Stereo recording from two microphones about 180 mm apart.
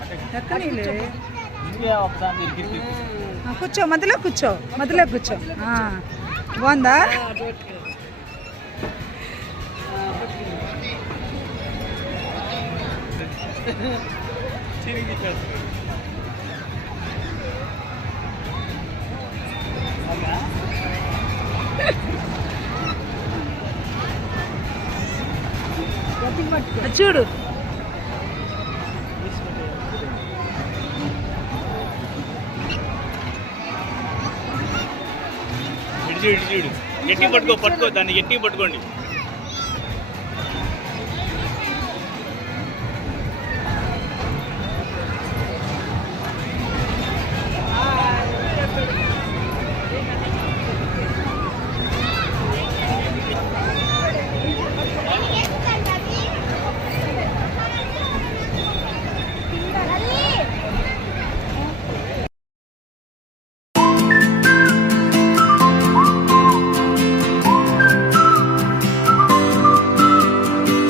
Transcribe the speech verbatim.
కూర్చో, మధ్యలో కూర్చో, మధ్యలో కూర్చో. బాగుందా? చూడు చూడు చూడు గట్టి పట్టుకో పట్టుకో దాన్ని గట్టి పట్టుకోండి.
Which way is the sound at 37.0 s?
40° left (ahead or behind).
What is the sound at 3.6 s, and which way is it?
Speech, centre (ahead or behind).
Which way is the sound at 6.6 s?
5° right (ahead or behind).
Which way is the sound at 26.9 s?
10° left (ahead or behind).